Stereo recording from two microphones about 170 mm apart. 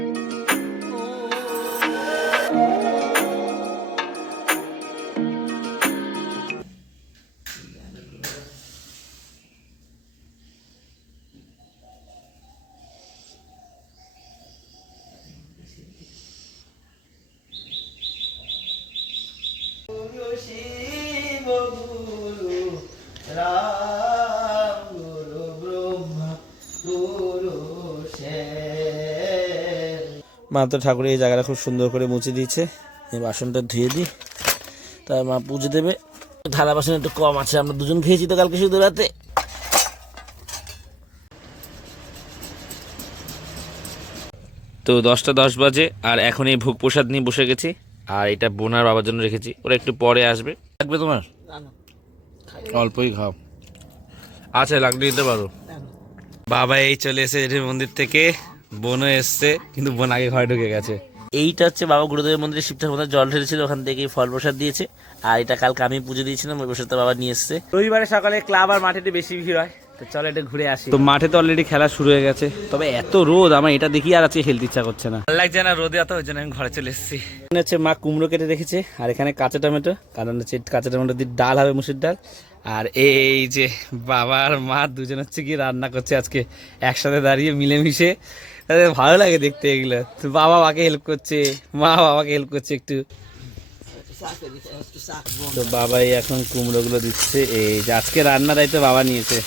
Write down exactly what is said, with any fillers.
শিব গুরু রাম গুরু ব্রহ্মা গুরু সেন। মা তো ঠাকুর এই জায়গাটা খুব সুন্দর করে মুছে দিয়েছে। বাসনটা ধুয়ে দিই, তার মা পুজো দেবে। থালা বাসন একটু কম আছে, আমরা দুজন খেয়েছি তো কালকে শুধু রাতে। তো দশটা দশ বাজে আর এখন এই ভোগ প্রসাদ নিয়ে বসে গেছি। আর এটা বোনার বাবার জন্য রেখেছি, ওরা একটু পরে আসবে। লাগবে তোমার? অল্পই খাও, আচ্ছা লাগলে নিতে পারো। বাবা এই চলে এসেছে মন্দির থেকে, বোনও এসছে, কিন্তু বোন আগে ঘরে ঢুকে গেছে। এইটা হচ্ছে বাবা গুরুদেবের মন্দিরে শিব ঠাকুর জল ঢেলেছিল, ওখান থেকে ফল প্রসাদ দিয়েছে। আর এটা কালকে আমি পুজো দিয়েছিলাম, ওই প্রসাদটা বাবা নিয়ে এসছে। রবিবারে সকালে ক্লাব আর মাঠে বেশি ভিড় হয়, তো চলো এটা ঘুরে আসি। তো মাঠে তো অলরেডি খেলা শুরু হয়ে গেছে, তবে এত রোদ আমার এটা দেখি আর আজকে খেলতে ইচ্ছা করছে না, ভালো লাগছে না রোদে এত, ওই জন্য আমি ঘরে চলে এসেছি। এখানে হচ্ছে মা কুমড়ো কেটে রেখেছে, আর এখানে কাঁচা টমেটো, কারণ হচ্ছে কাঁচা টমেটো দিয়ে ডাল হবে, মুসুর ডাল। আর এই যে বাবা আর মা দুজন হচ্ছে কি রান্না করছে আজকে একসাথে দাঁড়িয়ে মিলেমিশে, তাদের ভালো লাগে দেখতে এগুলো। তো বাবা মাকে হেল্প করছে, মা বাবাকে হেল্প করছে একটু। তো বাবাই এখন কুমড়োগুলো দিচ্ছে, এই যে আজকে রান্নার দায়িত্ব বাবা নিয়েছে।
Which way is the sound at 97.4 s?
10° right (ahead or behind).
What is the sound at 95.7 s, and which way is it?
Speech, 10° right (ahead or behind).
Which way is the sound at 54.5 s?
15° right (ahead or behind).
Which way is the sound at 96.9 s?
20° right (ahead or behind).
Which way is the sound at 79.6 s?
10° right (ahead or behind).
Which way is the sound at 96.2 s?
35° right (ahead or behind).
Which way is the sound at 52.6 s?
50° right (ahead or behind).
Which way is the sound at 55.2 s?
10° left (ahead or behind).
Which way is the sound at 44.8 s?
5° right (ahead or behind).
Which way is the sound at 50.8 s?
35° right (ahead or behind).